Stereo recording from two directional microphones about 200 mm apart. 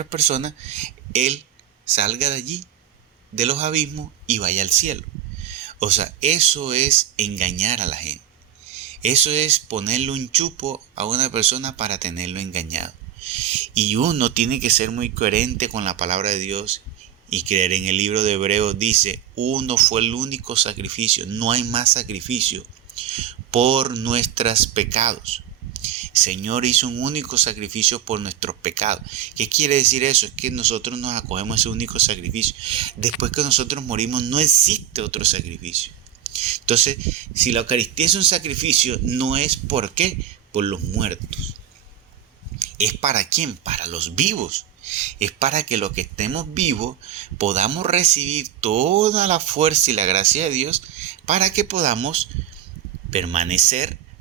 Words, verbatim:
personas, Él salga de allí, de los abismos, y vaya al cielo. O sea, eso es engañar a la gente. Eso es ponerle un chupo a una persona para tenerlo engañado. Y uno tiene que ser muy coherente con la palabra de Dios y creer. En el libro de Hebreos dice, uno fue el único sacrificio, no hay más sacrificio por nuestros pecados. El Señor hizo un único sacrificio por nuestros pecados. ¿Qué quiere decir eso? Es que nosotros nos acogemos a ese único sacrificio. Después que nosotros morimos no existe otro sacrificio. Entonces, si la Eucaristía es un sacrificio, no es ¿por qué? Por los muertos. ¿Es para quién? Para los vivos. Es para que los que estemos vivos podamos recibir toda la fuerza y la gracia de Dios para que podamos permanecer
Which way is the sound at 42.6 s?
35° right (ahead or behind).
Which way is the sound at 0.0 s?
35° right (ahead or behind).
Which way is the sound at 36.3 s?
30° right (ahead or behind).